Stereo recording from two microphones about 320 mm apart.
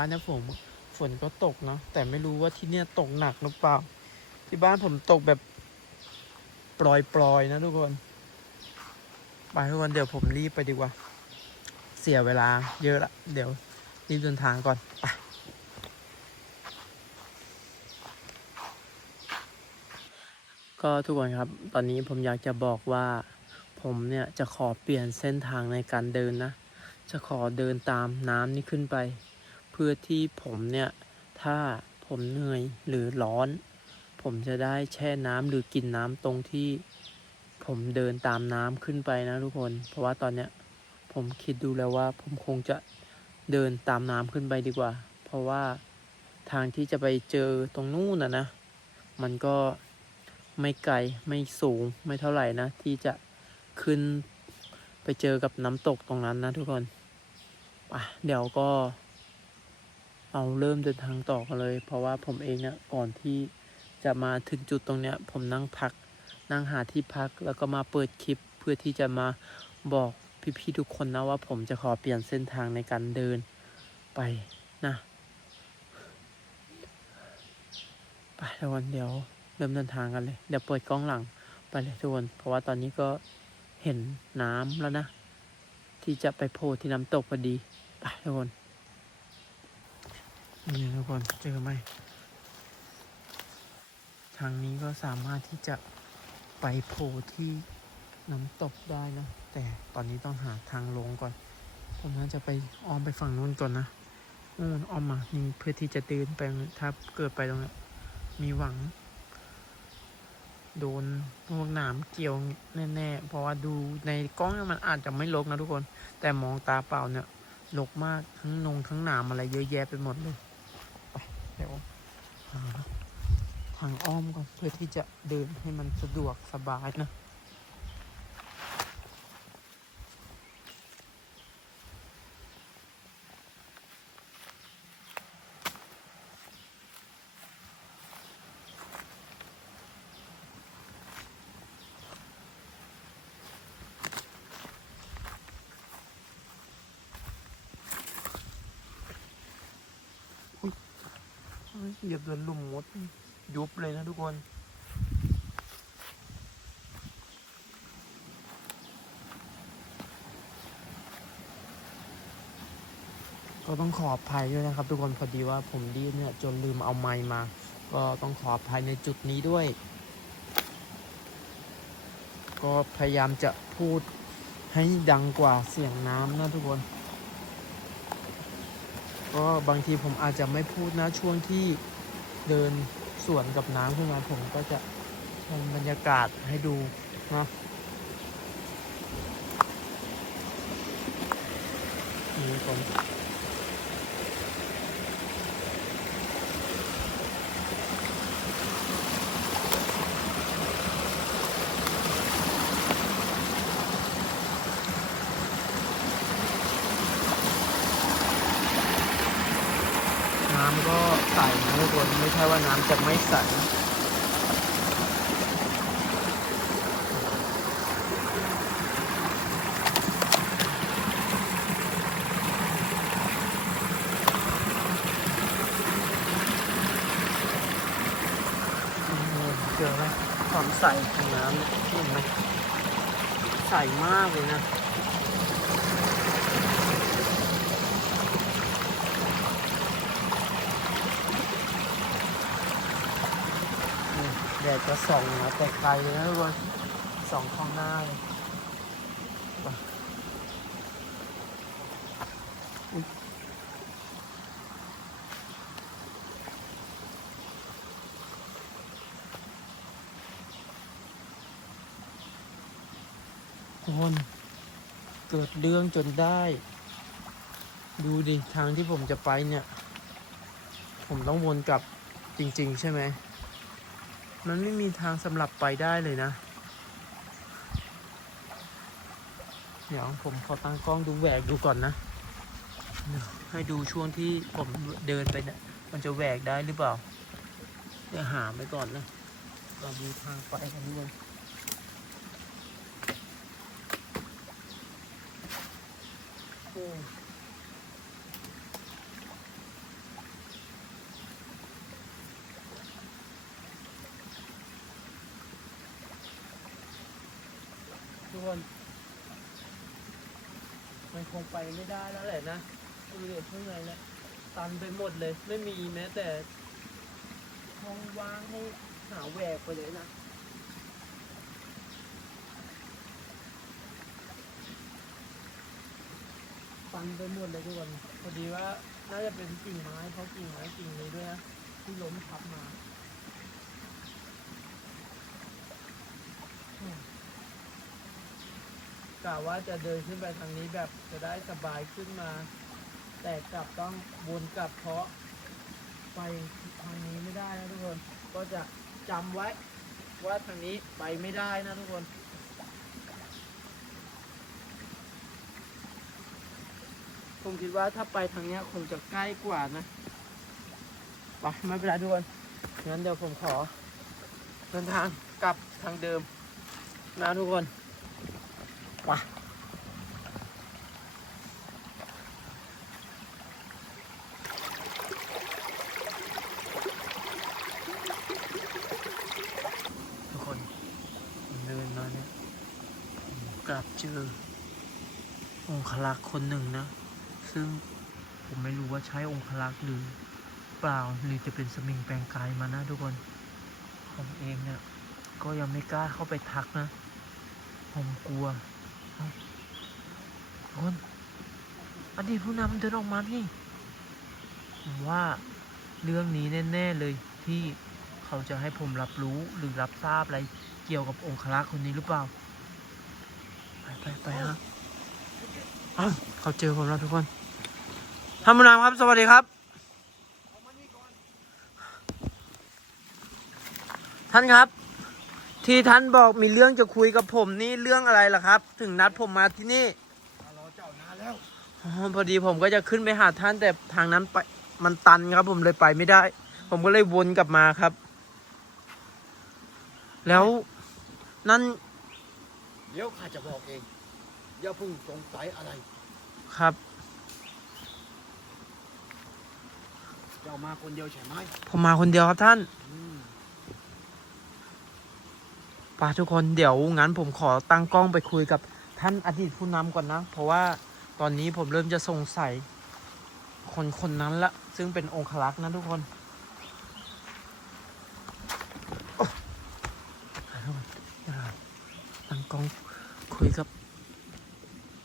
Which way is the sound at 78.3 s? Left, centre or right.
Centre.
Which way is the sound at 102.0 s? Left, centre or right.
Left.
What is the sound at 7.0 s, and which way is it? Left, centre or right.
Speech, left.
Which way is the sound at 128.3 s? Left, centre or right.
Centre.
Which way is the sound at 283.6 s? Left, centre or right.
Centre.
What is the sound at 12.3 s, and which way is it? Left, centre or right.
Speech, centre.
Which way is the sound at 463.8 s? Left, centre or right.
Centre.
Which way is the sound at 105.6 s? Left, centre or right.
Centre.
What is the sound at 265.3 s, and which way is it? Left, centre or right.
Speech, centre.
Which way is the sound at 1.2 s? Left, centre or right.
Centre.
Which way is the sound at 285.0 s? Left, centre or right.
Centre.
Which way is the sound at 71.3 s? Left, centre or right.
Centre.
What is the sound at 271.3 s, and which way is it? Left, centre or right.
Speech, centre.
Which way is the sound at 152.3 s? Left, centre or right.
Centre.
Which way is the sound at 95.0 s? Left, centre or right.
Centre.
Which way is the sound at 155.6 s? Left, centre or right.
Centre.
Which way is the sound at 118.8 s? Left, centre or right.
Centre.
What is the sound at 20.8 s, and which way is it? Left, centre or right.
Speech, centre.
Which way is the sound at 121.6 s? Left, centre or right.
Centre.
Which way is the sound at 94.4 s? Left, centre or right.
Centre.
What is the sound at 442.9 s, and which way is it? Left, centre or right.
Speech, centre.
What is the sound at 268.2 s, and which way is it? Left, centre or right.
Speech, centre.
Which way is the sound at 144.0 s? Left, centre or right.
Centre.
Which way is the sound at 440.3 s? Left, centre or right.
Centre.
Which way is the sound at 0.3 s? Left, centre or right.
Left.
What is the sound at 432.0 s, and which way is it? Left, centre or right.
Speech, centre.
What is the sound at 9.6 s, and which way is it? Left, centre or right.
Speech, centre.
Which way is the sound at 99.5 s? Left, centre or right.
Centre.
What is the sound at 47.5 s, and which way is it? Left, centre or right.
Speech, centre.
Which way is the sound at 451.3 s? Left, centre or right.
Centre.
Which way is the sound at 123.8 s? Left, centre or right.
Centre.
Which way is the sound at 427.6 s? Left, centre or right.
Centre.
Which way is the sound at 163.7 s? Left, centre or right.
Centre.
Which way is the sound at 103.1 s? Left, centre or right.
Centre.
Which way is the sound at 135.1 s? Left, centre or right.
Centre.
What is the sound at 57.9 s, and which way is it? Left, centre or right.
Speech, centre.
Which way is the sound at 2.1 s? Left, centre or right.
Left.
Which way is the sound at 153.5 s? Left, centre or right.
Centre.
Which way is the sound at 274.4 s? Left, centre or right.
Centre.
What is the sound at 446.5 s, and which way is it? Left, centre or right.
Speech, centre.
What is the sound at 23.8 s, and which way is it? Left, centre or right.
Speech, centre.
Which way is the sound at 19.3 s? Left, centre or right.
Centre.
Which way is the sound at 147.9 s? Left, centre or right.
Centre.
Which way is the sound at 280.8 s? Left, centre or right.
Centre.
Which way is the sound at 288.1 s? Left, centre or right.
Centre.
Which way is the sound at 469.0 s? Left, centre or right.
Centre.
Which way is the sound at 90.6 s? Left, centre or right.
Centre.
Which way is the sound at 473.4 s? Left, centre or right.
Centre.